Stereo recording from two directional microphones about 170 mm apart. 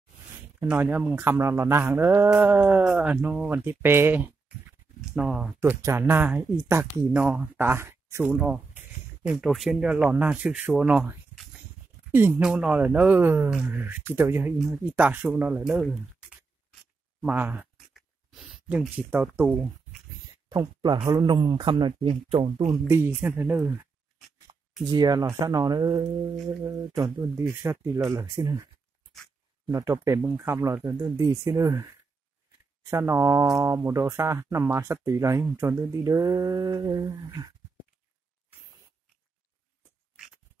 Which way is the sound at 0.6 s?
10° right (ahead or behind).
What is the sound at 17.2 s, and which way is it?
Speech, 10° right (ahead or behind).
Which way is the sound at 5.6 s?
15° right (ahead or behind).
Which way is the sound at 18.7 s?
10° right (ahead or behind).